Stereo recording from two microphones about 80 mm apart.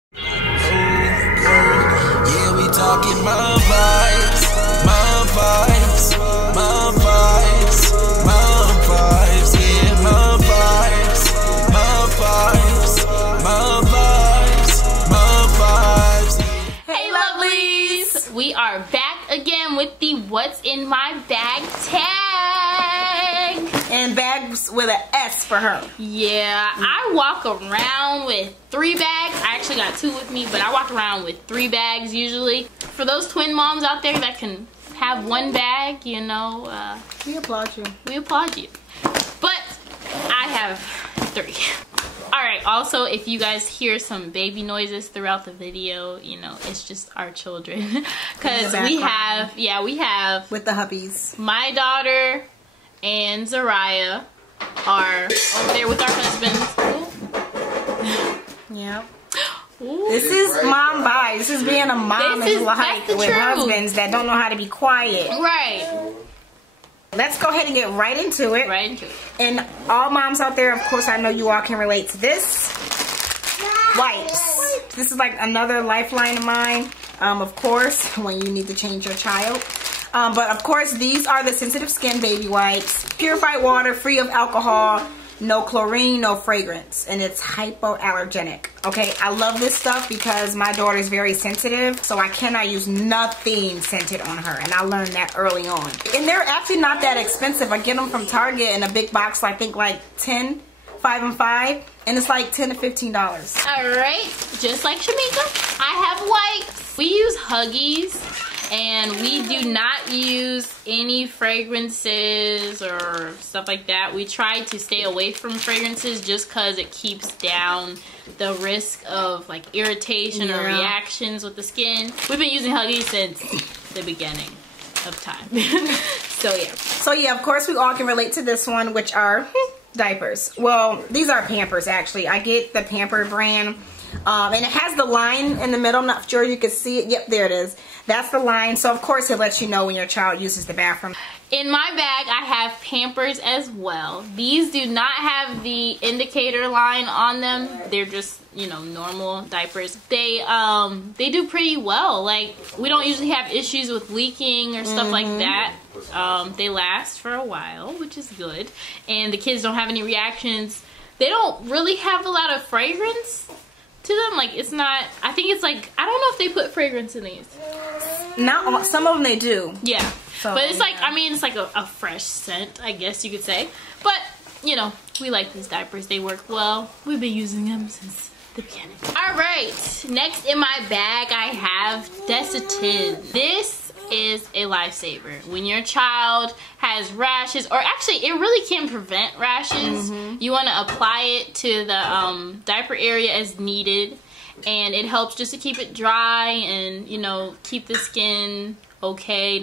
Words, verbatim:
Yeah, we talking my vibes, my vibes, my vibes, my vibes, yeah, my vibes, my vibes, my vibes, my vibes. Hey lovelies, we are back again with the What's in My Bag tag. And bags with an S for her. Yeah, I walk around with three bags. I actually got two with me, but I walk around with three bags usually. For those twin moms out there that can have one bag, you know, uh, we applaud you. We applaud you. But I have three. Alright, also if you guys hear some baby noises throughout the video, you know, it's just our children. Because we have, yeah, we have... with the hubbies. My daughter and Zariah are over there with our husbands. Yeah. Ooh. This is mom vibes. This is being a mom in life with husbands that don't know how to be quiet. Right. Let's go ahead and get right into it. Right into it. And all moms out there, of course, I know you all can relate to this. Wipes. This is like another lifeline of mine. Um, of course, when you need to change your child. Um, but of course, these are the sensitive skin baby wipes. Purified water, free of alcohol, no chlorine, no fragrance, and it's hypoallergenic. Okay, I love this stuff because my daughter is very sensitive, so I cannot use nothing scented on her, and I learned that early on. And they're actually not that expensive. I get them from Target in a big box, I think like ten, five and five, and it's like ten to fifteen dollars. All right, just like Shamika, I have wipes. We use Huggies. And we do not use any fragrances or stuff like that. We try to stay away from fragrances just because it keeps down the risk of like irritation yeah. or reactions with the skin. We've been using Huggies since the beginning of time. So yeah. So yeah, of course we all can relate to this one, which are diapers. Well, these are Pampers actually. I get the Pamper brand. Um, and it has the line in the middle. I'm not sure you can see it. Yep, there it is. That's the line. So, of course, it lets you know when your child uses the bathroom. In my bag, I have Pampers as well. These do not have the indicator line on them. They're just, you know, normal diapers. They um they do pretty well. Like, we don't usually have issues with leaking or stuff mm-hmm. like that. Um, they last for a while, which is good. And the kids don't have any reactions. They don't really have a lot of fragrance to them. Like, it's not, I think it's like, I don't know if they put fragrance in these. Not all, some of them they do. Yeah. So, but it's like, yeah. I mean, it's like a, a fresh scent, I guess you could say. But, you know, we like these diapers. They work well. We've been using them since the beginning. Alright, next in my bag I have Desitin. This is a lifesaver. When your child has rashes, or actually it really can prevent rashes, mm-hmm. you want to apply it to the um, diaper area as needed, and it helps just to keep it dry and, you know, keep the skin okay.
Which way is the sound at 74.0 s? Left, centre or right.
Left.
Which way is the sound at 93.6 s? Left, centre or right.
Left.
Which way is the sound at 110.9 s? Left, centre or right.
Centre.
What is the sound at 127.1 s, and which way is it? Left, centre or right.
Speech, left.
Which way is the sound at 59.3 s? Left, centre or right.
Centre.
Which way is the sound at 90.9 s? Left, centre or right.
Left.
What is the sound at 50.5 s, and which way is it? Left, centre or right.
A woman's voice, left.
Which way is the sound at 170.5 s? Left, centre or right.
Centre.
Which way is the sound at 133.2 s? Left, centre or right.
Left.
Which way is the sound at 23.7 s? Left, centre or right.
Left.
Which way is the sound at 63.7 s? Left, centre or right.
Left.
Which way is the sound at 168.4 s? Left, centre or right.
Left.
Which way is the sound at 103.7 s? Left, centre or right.
Right.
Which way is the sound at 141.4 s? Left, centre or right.
Centre.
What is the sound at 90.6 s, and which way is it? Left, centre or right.
Speech, left.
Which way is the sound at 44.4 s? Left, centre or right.
Centre.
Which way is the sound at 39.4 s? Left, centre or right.
Centre.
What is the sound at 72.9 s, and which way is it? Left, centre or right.
Crumpling, left.